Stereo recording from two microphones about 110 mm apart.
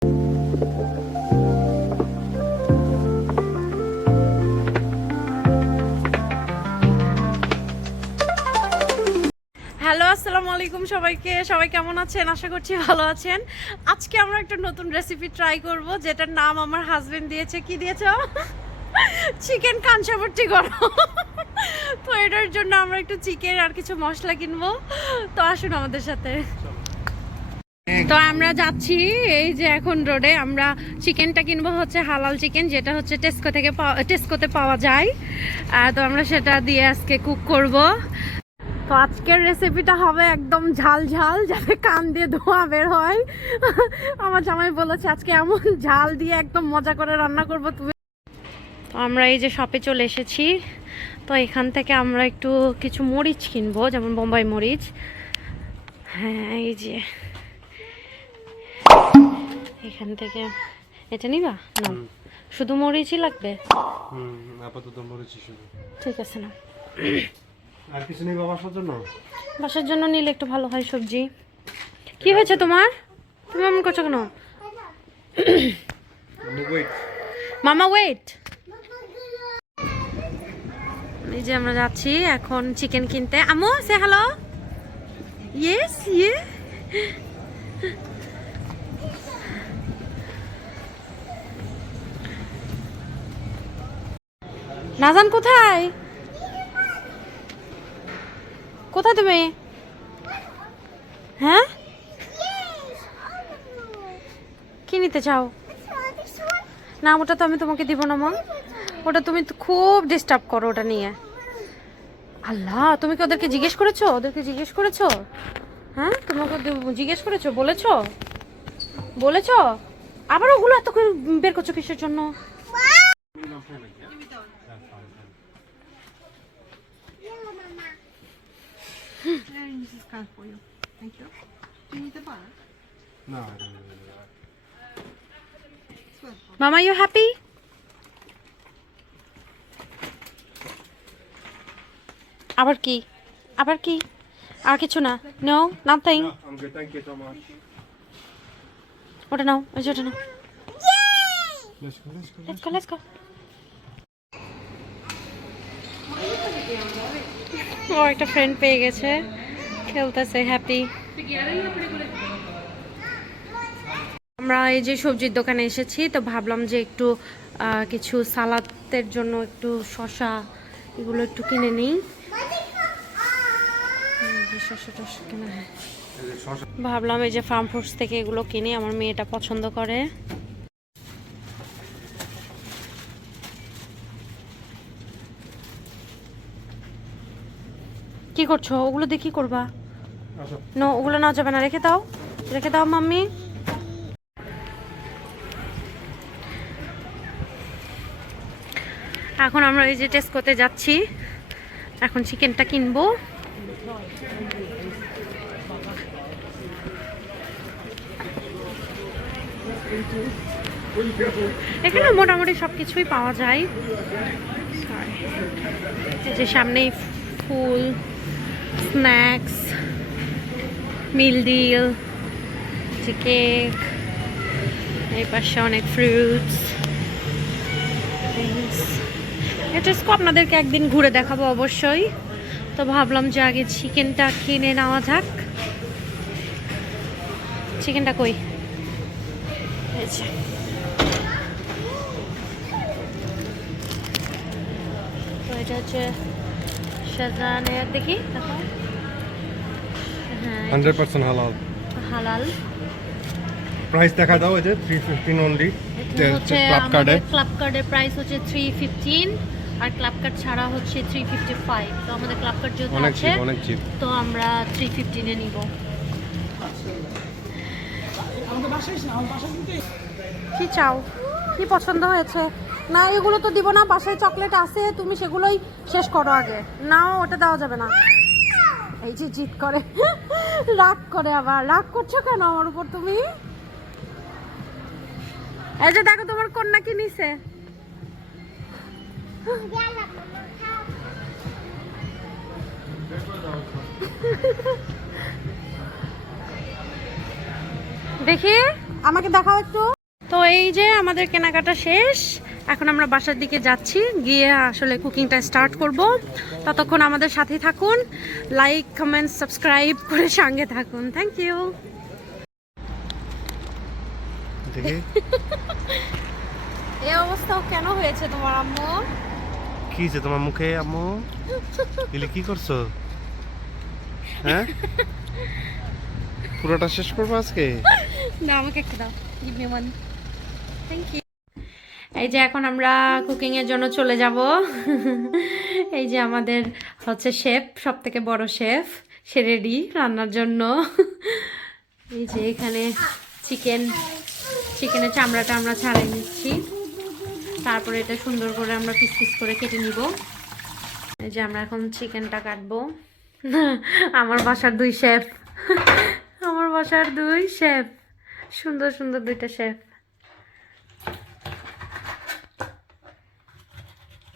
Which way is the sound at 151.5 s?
70° right (ahead or behind).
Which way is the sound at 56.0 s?
20° right (ahead or behind).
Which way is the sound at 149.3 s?
10° right (ahead or behind).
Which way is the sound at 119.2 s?
10° right (ahead or behind).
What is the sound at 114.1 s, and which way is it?
Speech, 25° left (ahead or behind).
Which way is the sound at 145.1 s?
10° right (ahead or behind).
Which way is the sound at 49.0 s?
Centre (ahead or behind).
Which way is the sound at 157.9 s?
Centre (ahead or behind).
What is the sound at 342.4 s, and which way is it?
Speech, 10° right (ahead or behind).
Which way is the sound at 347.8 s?
5° left (ahead or behind).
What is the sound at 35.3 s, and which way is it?
Speech, 10° right (ahead or behind).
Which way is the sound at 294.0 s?
25° right (ahead or behind).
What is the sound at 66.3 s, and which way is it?
Speech, 15° right (ahead or behind).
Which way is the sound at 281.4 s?
25° right (ahead or behind).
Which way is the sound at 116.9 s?
20° right (ahead or behind).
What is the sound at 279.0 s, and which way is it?
Speech, 30° right (ahead or behind).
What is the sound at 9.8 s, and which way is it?
A woman's voice, centre (ahead or behind).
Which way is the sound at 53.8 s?
10° right (ahead or behind).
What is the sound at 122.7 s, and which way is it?
Cat, 5° right (ahead or behind).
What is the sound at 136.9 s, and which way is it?
Speech, 30° left (ahead or behind).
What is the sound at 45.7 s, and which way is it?
Speech, 35° right (ahead or behind).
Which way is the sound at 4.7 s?
5° right (ahead or behind).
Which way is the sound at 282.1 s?
40° right (ahead or behind).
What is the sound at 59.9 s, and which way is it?
Speech, 5° right (ahead or behind).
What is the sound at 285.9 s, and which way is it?
Speech, 20° right (ahead or behind).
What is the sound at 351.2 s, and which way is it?
A woman's voice, 15° right (ahead or behind).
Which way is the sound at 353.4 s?
10° right (ahead or behind).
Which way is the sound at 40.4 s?
25° right (ahead or behind).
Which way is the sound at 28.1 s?
10° right (ahead or behind).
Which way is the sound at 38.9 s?
40° right (ahead or behind).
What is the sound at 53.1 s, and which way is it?
Speech, 35° right (ahead or behind).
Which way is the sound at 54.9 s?
20° right (ahead or behind).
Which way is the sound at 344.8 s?
10° right (ahead or behind).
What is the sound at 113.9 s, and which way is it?
Speech, 10° left (ahead or behind).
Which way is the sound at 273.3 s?
35° right (ahead or behind).